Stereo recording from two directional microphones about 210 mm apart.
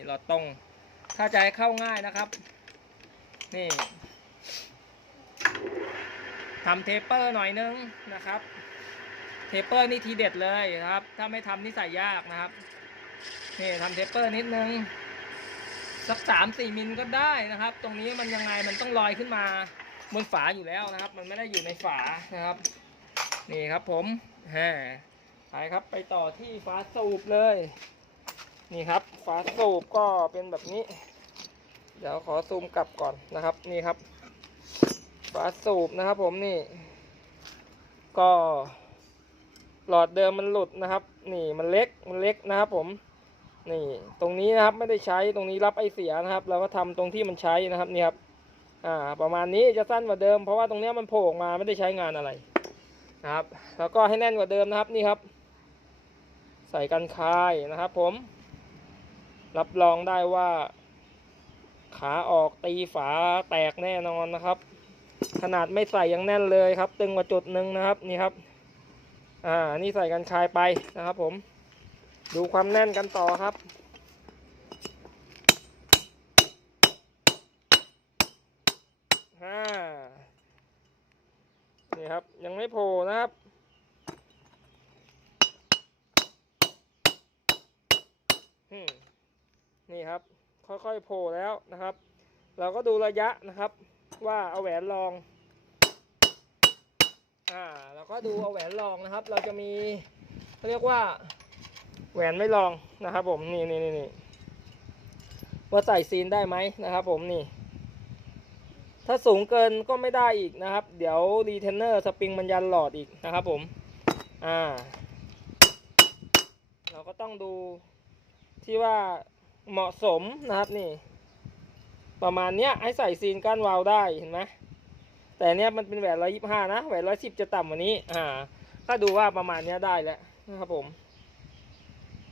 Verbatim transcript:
เราต้องถ้าจะให้เข้าง่ายนะครับนี่ทำเทปเปอร์หน่อยนึงนะครับเทปเปอร์นี่ทีเด็ดเลยครับถ้าไม่ทำนี่ใส่ยากนะครับนี่ทำเทปเปอร์นิดนึงสักสามสี่มิลก็ได้นะครับตรงนี้มันยังไงมันต้องลอยขึ้นมาบนฝาอยู่แล้วนะครับมันไม่ได้อยู่ในฝานะครับนี่ครับผมฮะไปครับไปต่อที่ฝาสูบเลยนี่ครับฝาสูบก็เป็นแบบนี้เดี๋ยวขอซูมกลับก่อนนะครับนี่ครับฝาสูบนะครับผมนี่ก็หลอดเดิมมันหลุดนะครับนี่มันเล็กมันเล็กนะครับผมนี่ตรงนี้นะครับไม่ได้ใช้ตรงนี้รับไอเสียนะครับเราก็ทำตรงที่มันใช้นะครับนี่ครับอ่าประมาณนี้จะสั้นกว่าเดิมเพราะว่าตรงนี้มันโผล่ออกมาไม่ได้ใช้งานอะไรนะครับแล้วก็ให้แน่นกว่าเดิมนะครับนี่ครับใส่กันคายนะครับผมรับรองได้ว่าขาออกตีฝาแตกแน่นอนนะครับขนาดไม่ใส่ยังแน่นเลยครับตึงกว่าจุดหนึ่งนะครับนี่ครับอ่านี่ใส่กันคายไปนะครับผมดูความแน่นกันต่อครับอ่านี่ครับยังไม่โผล่นะครับนี่ครับค่อยๆโผล่แล้วนะครับเราก็ดูระยะนะครับว่าเอาแหวนรองอ่าเราก็ดูเอาแหวนรองนะครับเราจะมีเขาเรียกว่าแหวนไม่รองนะครับผมนี่นี่นี่ว่าใส่ซีนได้ไหมนะครับผมนี่ถ้าสูงเกินก็ไม่ได้อีกนะครับเดี๋ยวรีเทนเนอร์สปริงมันยันหลอดอีกนะครับผมอ่าเราก็ต้องดูที่ว่าเหมาะสมนะครับนี่ประมาณเนี้ยให้ใส่ซีนก้านวาล์วได้เห็นไหมแต่เนี้ยมันเป็นแหวนร้อยยี่สิบห้านะแหวนร้อยสิบจะต่ำกว่านี้อ่าก็ดูว่าประมาณเนี้ยได้แล้วนะครับผม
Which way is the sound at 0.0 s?
50° left (ahead or behind).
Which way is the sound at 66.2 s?
Centre (ahead or behind).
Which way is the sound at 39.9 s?
5° left (ahead or behind).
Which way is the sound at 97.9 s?
10° right (ahead or behind).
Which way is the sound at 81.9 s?
10° left (ahead or behind).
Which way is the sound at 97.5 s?
10° left (ahead or behind).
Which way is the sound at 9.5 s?
55° left (ahead or behind).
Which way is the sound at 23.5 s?
55° left (ahead or behind).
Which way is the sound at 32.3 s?
15° left (ahead or behind).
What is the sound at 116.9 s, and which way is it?
Speech, 10° left (ahead or behind).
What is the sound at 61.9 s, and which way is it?
Speech, 5° left (ahead or behind).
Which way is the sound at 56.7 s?
5° left (ahead or behind).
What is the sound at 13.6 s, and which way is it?
Speech, 60° left (ahead or behind).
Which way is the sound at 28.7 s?
30° left (ahead or behind).